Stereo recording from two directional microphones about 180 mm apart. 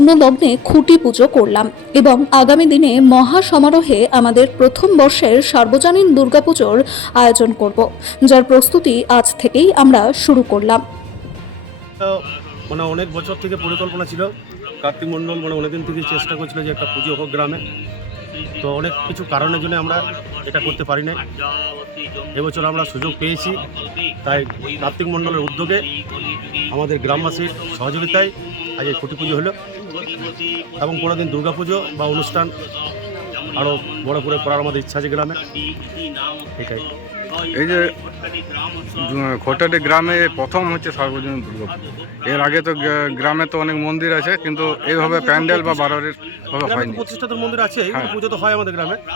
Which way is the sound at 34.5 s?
35° right (ahead or behind).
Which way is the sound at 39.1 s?
15° right (ahead or behind).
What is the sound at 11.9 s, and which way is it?
A man's voice, 35° right (ahead or behind).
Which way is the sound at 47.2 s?
40° right (ahead or behind).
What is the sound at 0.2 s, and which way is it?
A woman's voice, 30° left (ahead or behind).